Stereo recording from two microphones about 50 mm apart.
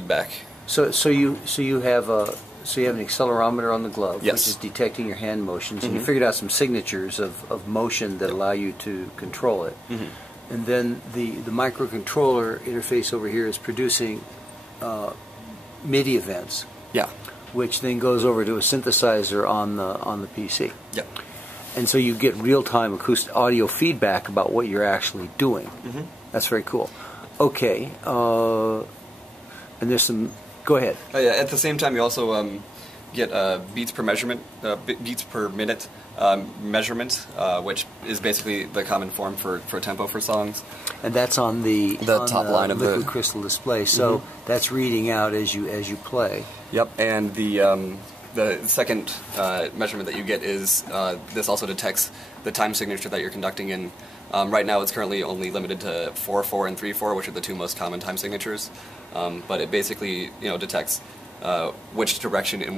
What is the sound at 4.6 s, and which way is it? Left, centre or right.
Speech, left.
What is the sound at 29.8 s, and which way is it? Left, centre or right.
A man's voice, left.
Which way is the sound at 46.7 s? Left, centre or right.
Right.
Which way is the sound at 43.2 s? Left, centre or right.
Left.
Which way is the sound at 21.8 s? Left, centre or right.
Left.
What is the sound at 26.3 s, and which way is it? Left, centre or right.
Speech, left.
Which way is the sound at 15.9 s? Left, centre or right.
Left.